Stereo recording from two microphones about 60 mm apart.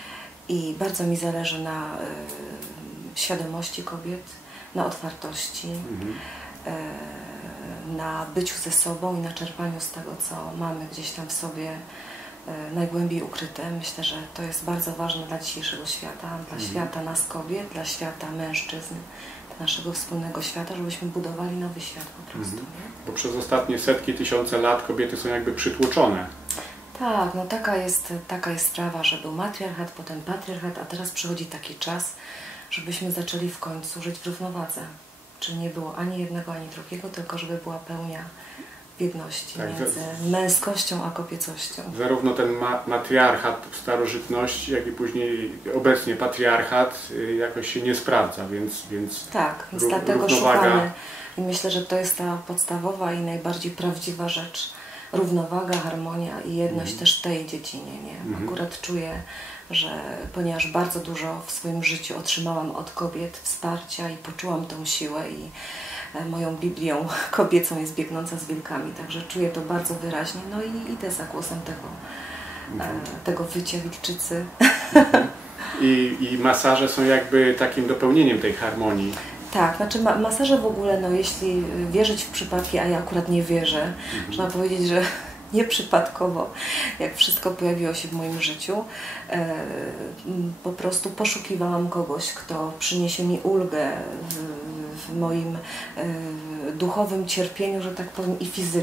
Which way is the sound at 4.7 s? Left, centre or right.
Centre.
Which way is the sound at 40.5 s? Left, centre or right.
Centre.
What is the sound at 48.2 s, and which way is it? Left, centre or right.
Speech, centre.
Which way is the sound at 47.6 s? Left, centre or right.
Right.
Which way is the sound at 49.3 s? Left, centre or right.
Centre.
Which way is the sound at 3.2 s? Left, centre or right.
Centre.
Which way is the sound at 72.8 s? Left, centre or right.
Centre.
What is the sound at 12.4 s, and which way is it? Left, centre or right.
Speech, centre.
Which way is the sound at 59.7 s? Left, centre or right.
Centre.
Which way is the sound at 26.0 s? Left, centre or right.
Centre.